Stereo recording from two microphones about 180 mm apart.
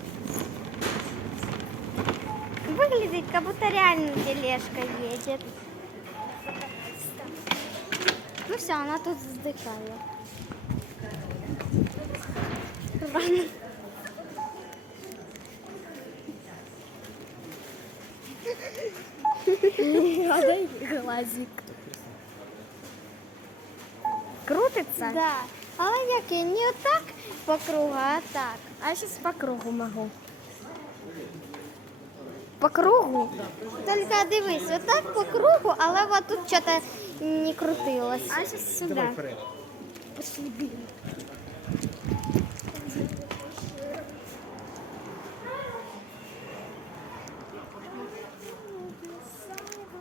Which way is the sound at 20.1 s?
40° left (ahead or behind).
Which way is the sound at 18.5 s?
Centre (ahead or behind).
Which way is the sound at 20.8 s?
15° left (ahead or behind).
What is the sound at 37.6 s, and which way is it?
Speech, centre (ahead or behind).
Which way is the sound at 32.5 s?
20° left (ahead or behind).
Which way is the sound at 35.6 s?
10° right (ahead or behind).